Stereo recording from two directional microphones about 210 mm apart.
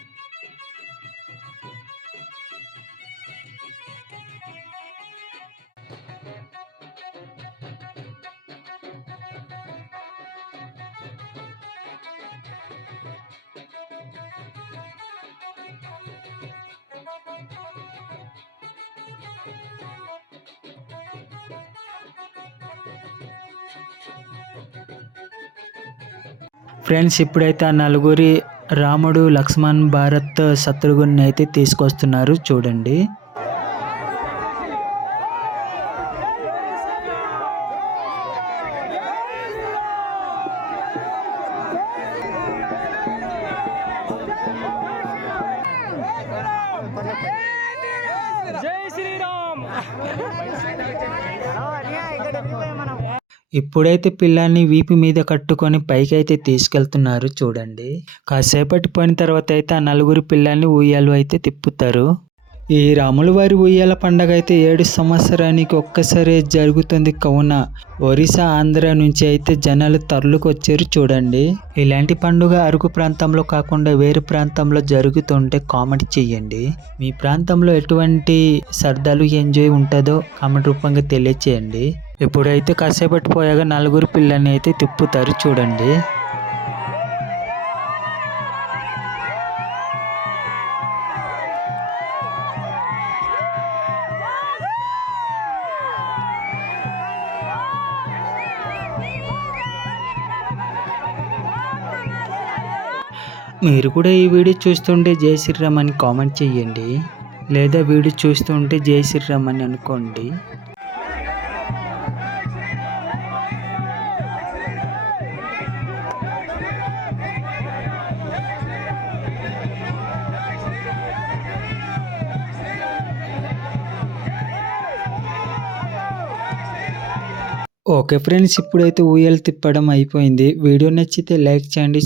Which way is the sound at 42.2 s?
60° right (ahead or behind).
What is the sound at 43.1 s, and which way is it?
Music, 55° right (ahead or behind).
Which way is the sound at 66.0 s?
40° right (ahead or behind).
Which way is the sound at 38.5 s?
55° right (ahead or behind).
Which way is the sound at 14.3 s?
55° left (ahead or behind).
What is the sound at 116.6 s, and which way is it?
Music, 55° right (ahead or behind).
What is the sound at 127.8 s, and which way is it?
Speech, 40° right (ahead or behind).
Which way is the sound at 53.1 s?
35° right (ahead or behind).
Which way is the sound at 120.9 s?
55° right (ahead or behind).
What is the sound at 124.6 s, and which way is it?
Music, 60° right (ahead or behind).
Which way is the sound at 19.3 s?
50° left (ahead or behind).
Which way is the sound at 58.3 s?
45° right (ahead or behind).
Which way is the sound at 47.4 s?
60° right (ahead or behind).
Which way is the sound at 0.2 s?
30° right (ahead or behind).